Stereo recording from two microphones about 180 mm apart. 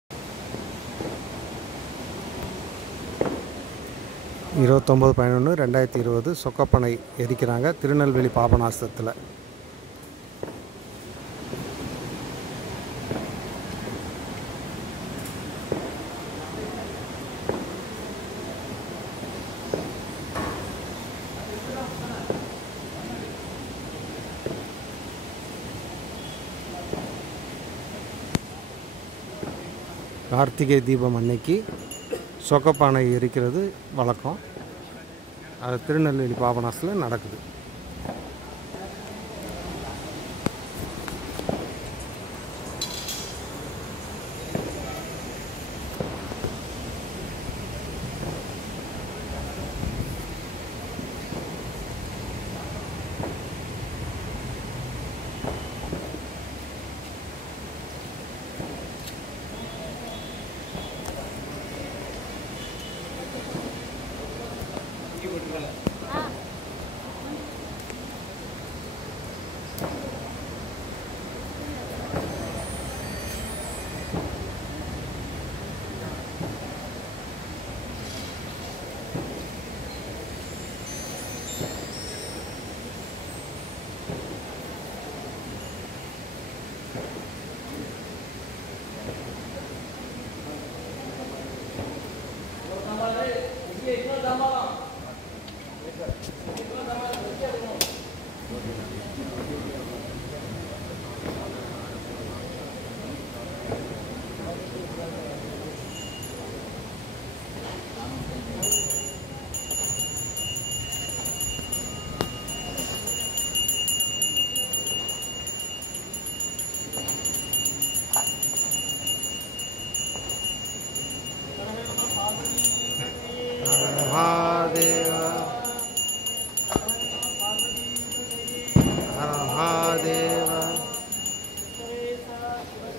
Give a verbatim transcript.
இருபத்தொம்பது பதினொன்று ரெண்டாயிரத்தி இருபது சொக்கப்பனை எரிக்கிறாங்க திருநெல்வேலி பாபநாசத்தில். கார்த்திகை தீபம் அன்னைக்கு சொக்கப்பானை எரிக்கிறது வழக்கம். அது திருநெல்வேலி பாபநாசத்தில் நடக்குது.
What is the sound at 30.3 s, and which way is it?
Speech, 35° right (ahead or behind).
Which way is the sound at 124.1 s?
Centre (ahead or behind).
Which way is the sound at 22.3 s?
50° right (ahead or behind).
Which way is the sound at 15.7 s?
55° right (ahead or behind).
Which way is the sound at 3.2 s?
55° right (ahead or behind).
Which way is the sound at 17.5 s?
70° right (ahead or behind).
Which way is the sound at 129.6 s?
Centre (ahead or behind).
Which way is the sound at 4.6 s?
40° right (ahead or behind).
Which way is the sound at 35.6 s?
10° right (ahead or behind).